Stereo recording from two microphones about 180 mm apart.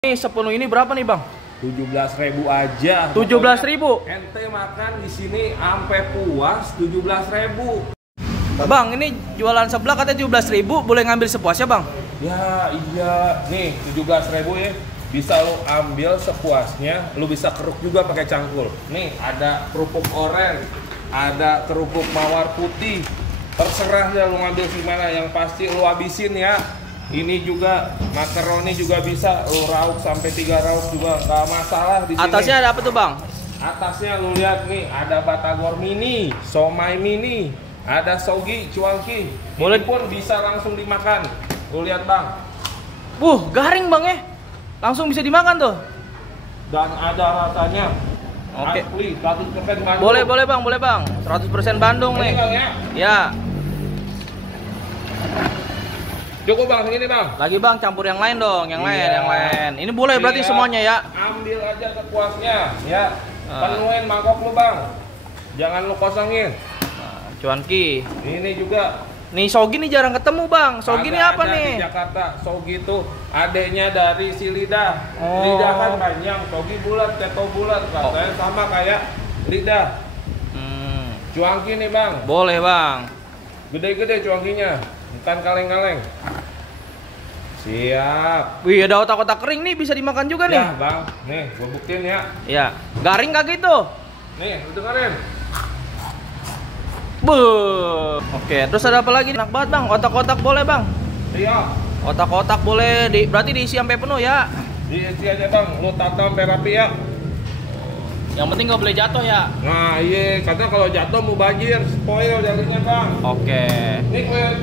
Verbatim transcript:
Ini sepenuh ini berapa nih Bang? tujuh belas ribu aja. tujuh belas ribu? Ente makan di sini sampai puas tujuh belas ribu. Bang, ini jualan sebelah katanya tujuh belas ribu, boleh ngambil sepuasnya Bang? Ya iya, nih tujuh belas ribu ya. Bisa lo ambil sepuasnya, lo bisa keruk juga pakai cangkul. Nih ada kerupuk oren, ada kerupuk mawar putih. Terserah ya lo ngambil gimana, yang pasti lo habisin ya. Ini juga makaroni juga bisa lo rauk sampai tiga rauk juga nggak masalah di sini. Atasnya ada apa tuh Bang? Atasnya lo lihat nih ada batagor mini, somai mini, ada sogi, cuangki. Boleh pun bisa langsung dimakan. Lo lihat Bang. Wuh, garing Bang ya. Langsung bisa dimakan tuh. Dan ada rasanya. Oke. Asli, seratus persen Bandung. Boleh, boleh Bang, boleh Bang. seratus persen Bandung nih. Bang, ya. Ya. Cukup Bang, segini Bang. Lagi Bang, campur yang lain dong, yang iya. lain, yang lain. Ini boleh iya. berarti semuanya ya. Ambil aja sepuasnya, ya. Uh. Penuhin mangkok lu Bang. Jangan lu kosongin. Nah, cuanki. Ini juga. Nih sogi nih jarang ketemu Bang. Sogi ini apa ada nih? Di Jakarta. Sogi itu adanya dari si lidah. Oh. Lidah kan panjang, sogi bulat, teto bulat. Katanya oh. sama kayak lidah. Hmm. Cuanki nih Bang. Boleh Bang. Gede-gede cuankinya. Bukan kaleng-kaleng. Siap. Wih, ada otak-otak kering nih, bisa dimakan juga nih. Ya Bang, nih gue buktiin ya. Iya. Garing kagak itu? Nih, lu dengerin. Buh. Oke, terus ada apa lagi? Enak banget Bang, otak-otak boleh Bang? Iya. Otak-otak boleh, di, berarti diisi sampai penuh ya? Diisi aja Bang, lu tata sampai rapi ya. Yang penting nggak boleh jatuh ya. Nah iya, karena kalau jatuh mau banjir, spoil jadinya Bang. Oke. Ini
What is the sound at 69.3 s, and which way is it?
Speech, 5° left (ahead or behind).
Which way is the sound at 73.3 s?
50° left (ahead or behind).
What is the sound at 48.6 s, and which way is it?
Speech, 10° left (ahead or behind).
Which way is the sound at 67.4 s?
10° left (ahead or behind).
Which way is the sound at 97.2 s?
Centre (ahead or behind).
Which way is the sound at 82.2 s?
Centre (ahead or behind).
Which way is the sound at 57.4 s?
15° right (ahead or behind).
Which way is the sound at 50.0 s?
10° left (ahead or behind).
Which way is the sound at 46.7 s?
25° left (ahead or behind).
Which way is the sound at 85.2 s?
70° left (ahead or behind).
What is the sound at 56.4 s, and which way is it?
A man's voice, 70° left (ahead or behind).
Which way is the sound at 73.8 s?
30° left (ahead or behind).